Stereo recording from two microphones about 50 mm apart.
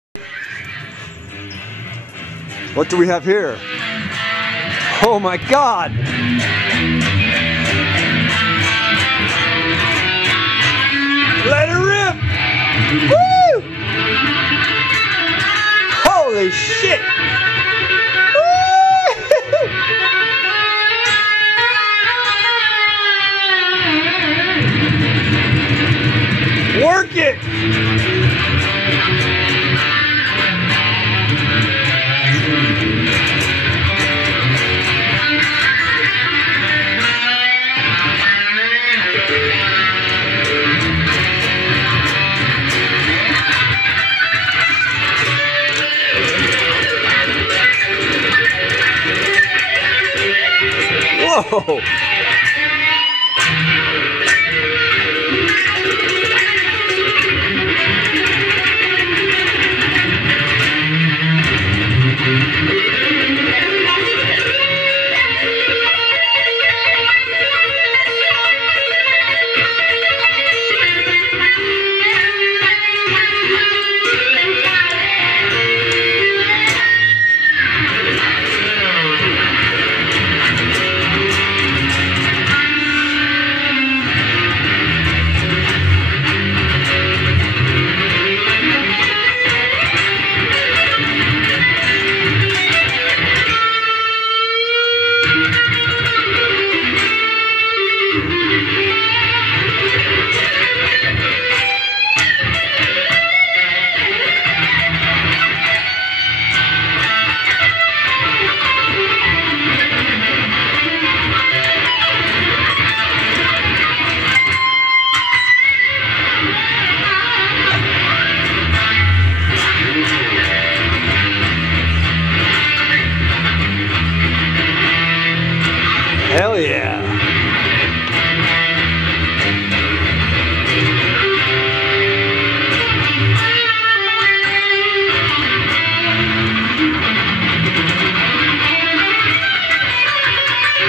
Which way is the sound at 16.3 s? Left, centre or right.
Left.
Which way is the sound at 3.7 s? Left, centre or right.
Centre.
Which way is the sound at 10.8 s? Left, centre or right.
Left.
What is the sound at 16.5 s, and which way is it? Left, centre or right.
Music, left.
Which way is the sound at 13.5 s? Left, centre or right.
Left.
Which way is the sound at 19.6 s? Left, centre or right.
Left.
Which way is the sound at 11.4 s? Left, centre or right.
Left.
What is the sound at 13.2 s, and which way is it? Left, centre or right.
Music, left.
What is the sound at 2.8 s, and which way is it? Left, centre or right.
Speech, left.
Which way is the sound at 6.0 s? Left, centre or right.
Centre.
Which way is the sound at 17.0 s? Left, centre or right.
Left.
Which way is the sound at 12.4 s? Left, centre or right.
Left.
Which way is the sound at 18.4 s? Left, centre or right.
Left.